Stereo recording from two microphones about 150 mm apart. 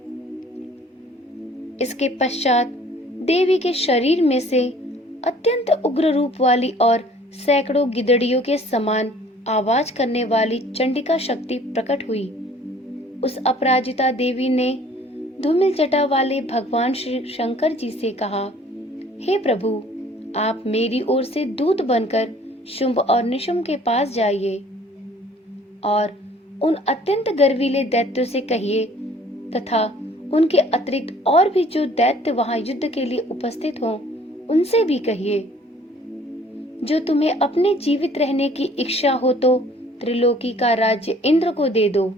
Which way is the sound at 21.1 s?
40° left (ahead or behind).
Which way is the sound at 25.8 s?
45° left (ahead or behind).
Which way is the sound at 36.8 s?
40° left (ahead or behind).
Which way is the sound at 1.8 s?
45° left (ahead or behind).